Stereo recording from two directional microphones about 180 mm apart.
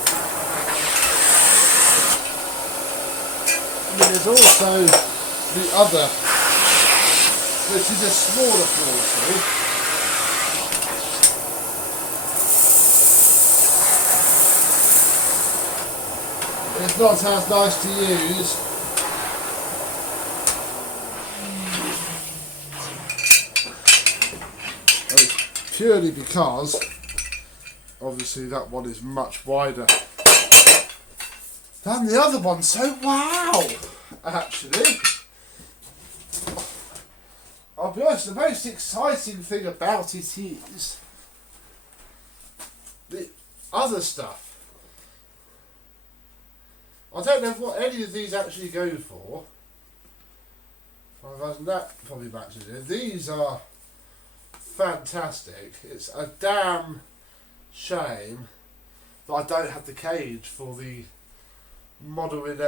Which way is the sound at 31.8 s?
20° left (ahead or behind).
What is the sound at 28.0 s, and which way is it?
Speech, 5° right (ahead or behind).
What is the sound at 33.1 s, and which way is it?
Speech, centre (ahead or behind).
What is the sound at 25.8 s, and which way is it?
Speech, 25° left (ahead or behind).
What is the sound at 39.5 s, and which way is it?
Speech, 10° right (ahead or behind).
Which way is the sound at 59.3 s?
5° right (ahead or behind).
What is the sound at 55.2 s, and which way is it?
Speech, 5° right (ahead or behind).